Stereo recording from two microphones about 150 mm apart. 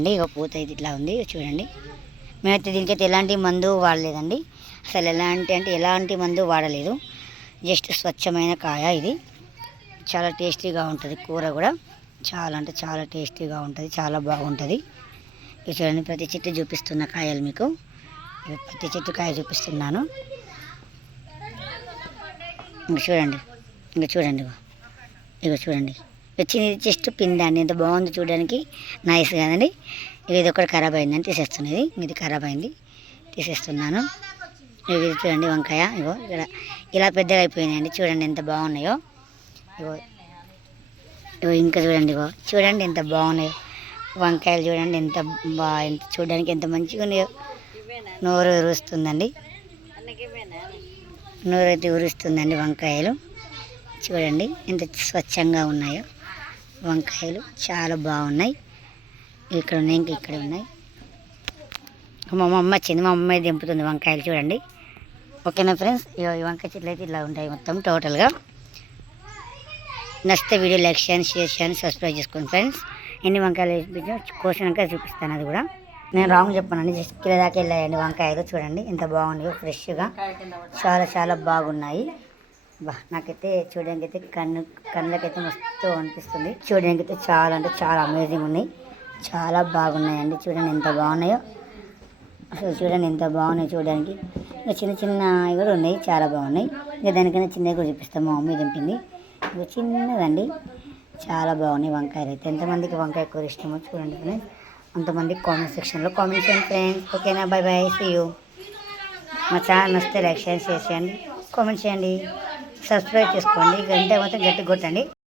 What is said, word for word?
ఇక పూత అయితే ఇట్లా ఉంది చూడండి. మేమైతే దీనికైతే ఎలాంటి మందు వాడలేదండి, అసలు ఎలాంటి అంటే ఎలాంటి మందు వాడలేదు. జస్ట్ స్వచ్ఛమైన కాయ ఇది. చాలా టేస్టీగా ఉంటుంది, కూర కూడా చాలా అంటే చాలా టేస్టీగా ఉంటుంది, చాలా బాగుంటుంది. ఇవి చూడండి, ప్రతి చెట్టు చూపిస్తున్న కాయలు మీకు, ప్రతి చెట్టు కాయ చూపిస్తున్నాను. ఇంక చూడండి, ఇంక చూడండి, ఇక చూడండి వచ్చింది జస్ట్ పిండి అండి. ఎంత బాగుంది చూడడానికి, నైస్ కదండి. ఇక ఇది ఒకటి ఖరాబ్ అయిందని తీసేస్తున్నది, ఇది ఖరాబ్ అయింది తీసేస్తున్నాను. ఇవి చూడండి వంకాయ, ఇగో ఇక్కడ ఇలా పెద్దగా అయిపోయినాయండి. చూడండి ఎంత బాగున్నాయో. ఇగో ఇగో ఇంకా చూడండి, ఇగో చూడండి ఎంత బాగున్నాయో వంకాయలు. చూడండి ఎంత బా ఎంత చూడడానికి ఎంత మంచిగా ఉన్నాయో. నోరు ఉరుస్తుందండి, నోరు అయితే ఉరుస్తుందండి వంకాయలు. చూడండి ఎంత స్వచ్ఛంగా ఉన్నాయో వంకాయలు, చాలా బాగున్నాయి. ఇక్కడ ఉన్నాయి, ఇంకా ఇక్కడ ఉన్నాయి. మా అమ్మ వచ్చింది, మా అమ్మాయి దింపుతుంది వంకాయలు. చూడండి ఓకేనా ఫ్రెండ్స్. ఈ వంకాయ చెట్లు అయితే ఇలా ఉంటాయి మొత్తం టోటల్గా. నచ్చితే వీడియో లైక్ చేయండి, షేర్ చేయండి, సబ్స్క్రైబ్ చేసుకోండి ఫ్రెండ్స్. ఎన్ని వంకాయలు కోసినాక చూపిస్తాను అది కూడా. నేను రాంగ్ చెప్పానండి, జస్ట్ కిలో దాకా వెళ్ళాయండి వంకాయలు. చూడండి ఎంత బాగున్నాయో, ఫ్రెష్గా చాలా చాలా బాగున్నాయి. బా నాకైతే చూడడానికి అయితే కన్ను కళ్ళకైతే మస్తు అనిపిస్తుంది. చూడడానికి అయితే చాలా అంటే చాలా అమేజింగ్ ఉన్నాయి, చాలా బాగున్నాయండి. చూడండి ఎంత బాగున్నాయో, అసలు చూడండి ఎంత బాగున్నాయి చూడడానికి. ఇంకా చిన్న చిన్న కూడా ఉన్నాయి, చాలా బాగున్నాయి. ఇంకా దానికైనా చిన్నవి కూడా చూపిస్తాం, మా మమ్మీ దింపింది. ఇంకా చిన్నదండి, చాలా బాగున్నాయి వంకాయలు అయితే. ఎంతమందికి వంకాయ కూర ఇష్టమో చూడండి ఫ్రెండ్స్, అంతమంది కామెంట్ సెక్షన్లో కామెంట్ చేయండి ఫ్రెండ్స్. ఓకేనా, బాయ్ బాయ్, సీ యూ. మా ఛానల్ వస్తే లైక్ చేయండి, షేర్ చేయండి, కామెంట్ చేయండి, సబ్స్క్రైబ్ చేసుకోండి. గంట మాత్రం గట్టి కొట్టండి.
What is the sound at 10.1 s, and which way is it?
Speech, 5° right (ahead or behind).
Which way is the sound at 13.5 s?
30° right (ahead or behind).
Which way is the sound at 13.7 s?
15° right (ahead or behind).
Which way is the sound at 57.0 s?
Centre (ahead or behind).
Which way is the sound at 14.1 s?
30° right (ahead or behind).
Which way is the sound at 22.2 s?
20° right (ahead or behind).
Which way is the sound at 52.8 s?
Centre (ahead or behind).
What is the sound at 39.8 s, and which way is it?
Speech, 10° right (ahead or behind).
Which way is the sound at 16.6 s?
20° left (ahead or behind).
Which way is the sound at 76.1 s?
5° right (ahead or behind).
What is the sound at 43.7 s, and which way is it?
A child's voice, 5° right (ahead or behind).